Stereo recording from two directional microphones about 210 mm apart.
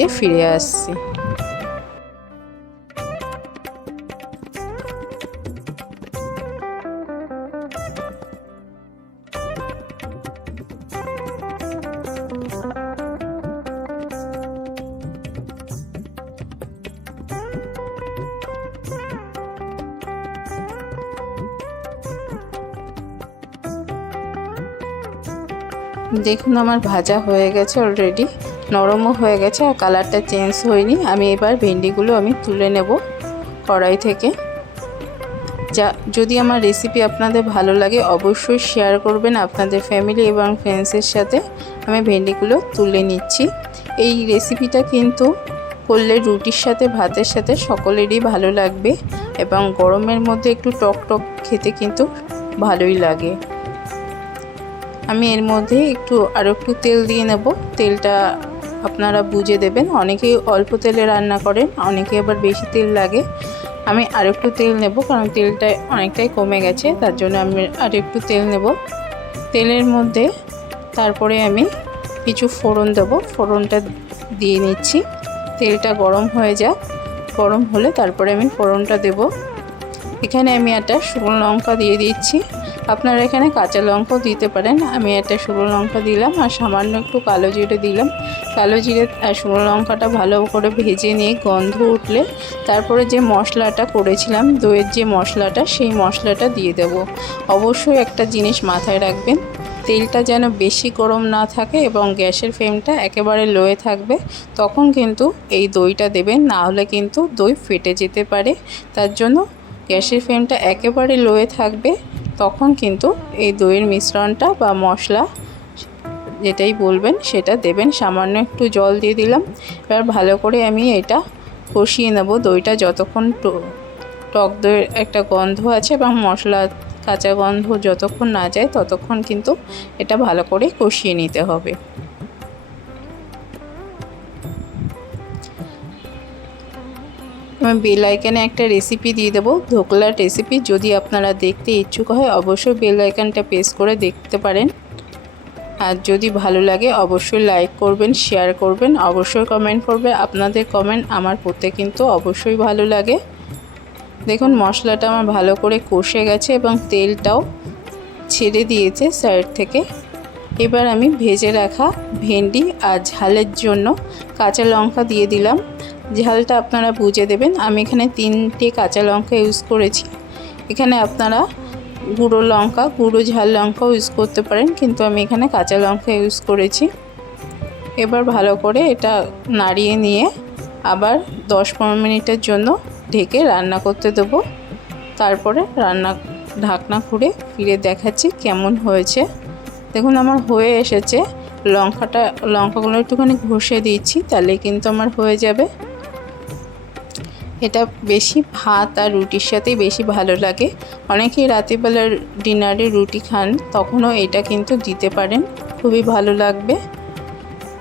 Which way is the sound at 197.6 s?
20° left (ahead or behind).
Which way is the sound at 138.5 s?
20° left (ahead or behind).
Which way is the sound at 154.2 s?
20° left (ahead or behind).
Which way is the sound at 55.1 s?
15° left (ahead or behind).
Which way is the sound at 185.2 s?
20° left (ahead or behind).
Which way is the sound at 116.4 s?
20° left (ahead or behind).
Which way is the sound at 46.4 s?
15° left (ahead or behind).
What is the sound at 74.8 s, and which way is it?
Speech, 20° left (ahead or behind).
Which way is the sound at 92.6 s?
20° left (ahead or behind).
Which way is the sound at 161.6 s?
20° left (ahead or behind).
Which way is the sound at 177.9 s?
20° left (ahead or behind).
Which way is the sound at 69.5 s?
20° left (ahead or behind).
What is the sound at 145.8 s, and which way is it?
A woman's voice, 20° left (ahead or behind).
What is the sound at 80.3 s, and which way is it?
Speech, 20° left (ahead or behind).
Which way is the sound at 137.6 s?
20° left (ahead or behind).